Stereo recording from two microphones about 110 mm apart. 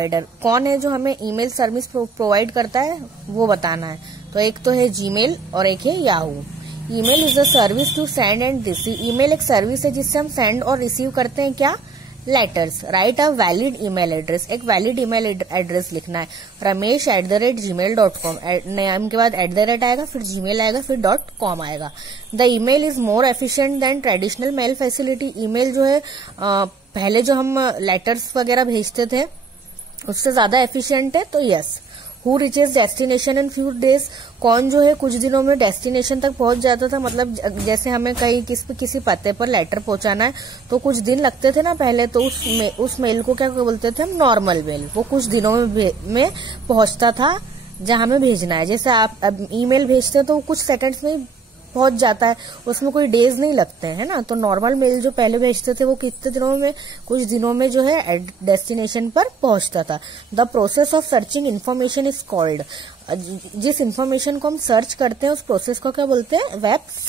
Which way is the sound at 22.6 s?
40° right (ahead or behind).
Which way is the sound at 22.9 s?
25° right (ahead or behind).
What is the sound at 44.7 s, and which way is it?
A woman's voice, 35° right (ahead or behind).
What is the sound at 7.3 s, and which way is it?
A woman's voice, 40° right (ahead or behind).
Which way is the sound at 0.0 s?
35° right (ahead or behind).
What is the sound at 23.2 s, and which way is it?
Speech, 35° right (ahead or behind).